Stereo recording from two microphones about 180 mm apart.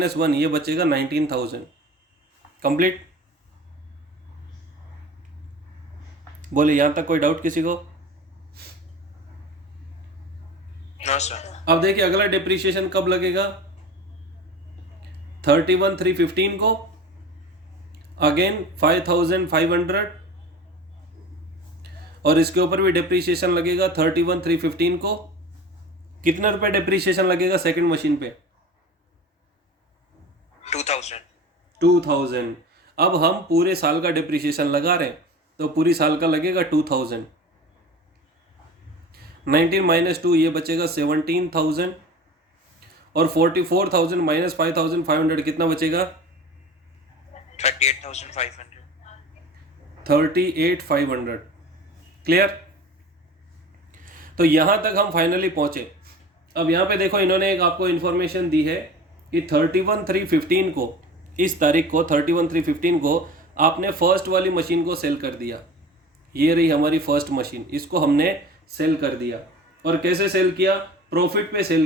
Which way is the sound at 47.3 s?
40° left (ahead or behind).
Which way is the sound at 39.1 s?
60° right (ahead or behind).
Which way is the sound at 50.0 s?
60° right (ahead or behind).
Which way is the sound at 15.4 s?
65° right (ahead or behind).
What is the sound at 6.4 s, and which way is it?
Speech, 45° right (ahead or behind).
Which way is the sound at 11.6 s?
60° right (ahead or behind).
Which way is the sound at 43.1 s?
60° right (ahead or behind).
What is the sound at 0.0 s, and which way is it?
Speech, 60° right (ahead or behind).